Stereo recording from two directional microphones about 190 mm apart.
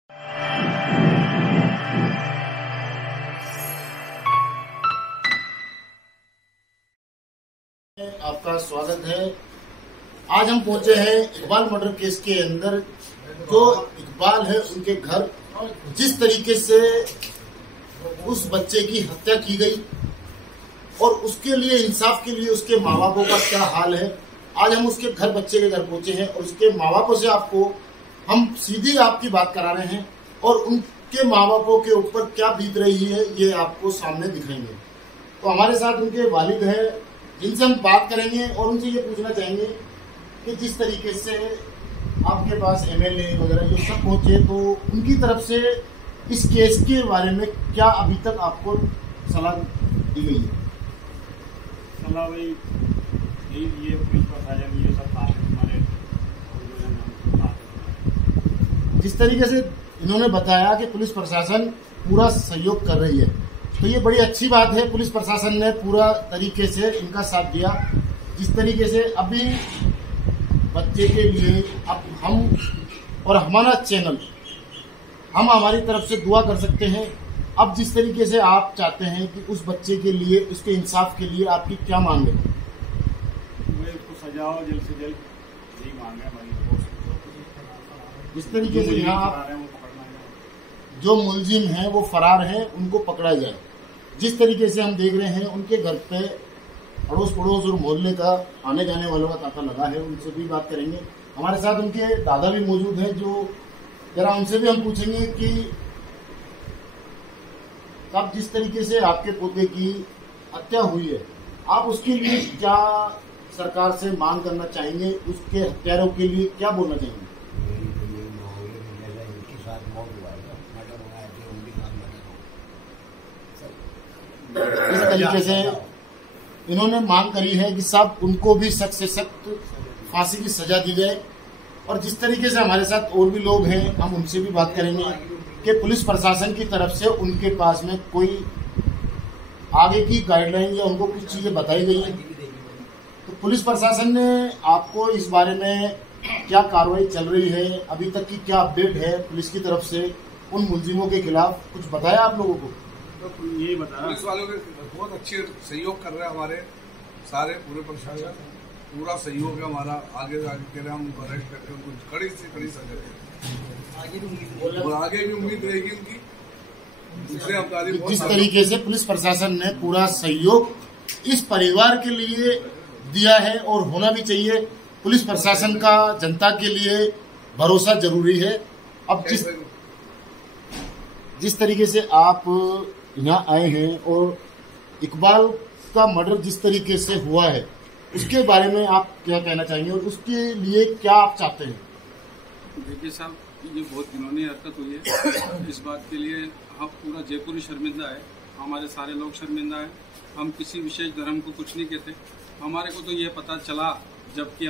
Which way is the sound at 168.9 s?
20° right (ahead or behind).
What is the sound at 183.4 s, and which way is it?
Speech, 45° right (ahead or behind).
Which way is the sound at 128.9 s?
10° right (ahead or behind).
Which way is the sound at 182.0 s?
Centre (ahead or behind).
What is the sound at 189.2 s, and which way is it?
Speech, 20° right (ahead or behind).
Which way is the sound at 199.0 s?
Centre (ahead or behind).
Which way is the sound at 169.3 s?
5° right (ahead or behind).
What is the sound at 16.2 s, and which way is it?
Speech, centre (ahead or behind).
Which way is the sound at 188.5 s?
Centre (ahead or behind).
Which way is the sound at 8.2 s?
Centre (ahead or behind).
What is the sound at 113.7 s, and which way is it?
Speech, 20° right (ahead or behind).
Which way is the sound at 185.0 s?
45° right (ahead or behind).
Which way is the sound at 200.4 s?
Centre (ahead or behind).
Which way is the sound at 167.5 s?
5° left (ahead or behind).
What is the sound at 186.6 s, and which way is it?
Speech, 45° right (ahead or behind).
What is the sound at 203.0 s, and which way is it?
A man's voice, centre (ahead or behind).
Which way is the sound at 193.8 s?
Centre (ahead or behind).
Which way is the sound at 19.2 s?
Centre (ahead or behind).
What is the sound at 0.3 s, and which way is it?
Music, centre (ahead or behind).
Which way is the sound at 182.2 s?
20° right (ahead or behind).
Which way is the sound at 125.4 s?
10° right (ahead or behind).